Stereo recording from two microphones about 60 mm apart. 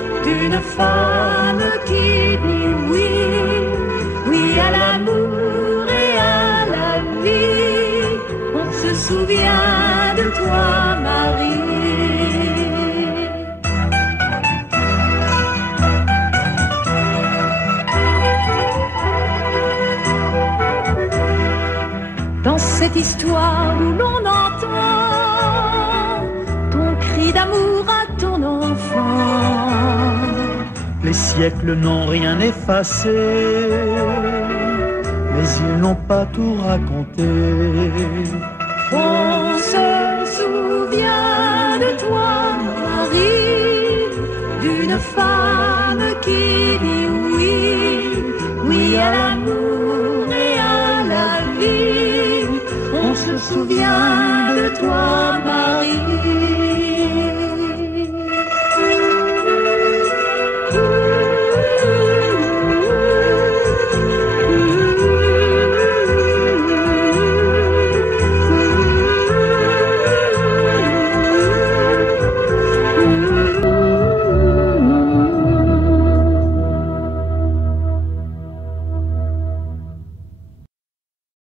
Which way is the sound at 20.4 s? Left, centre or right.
Left.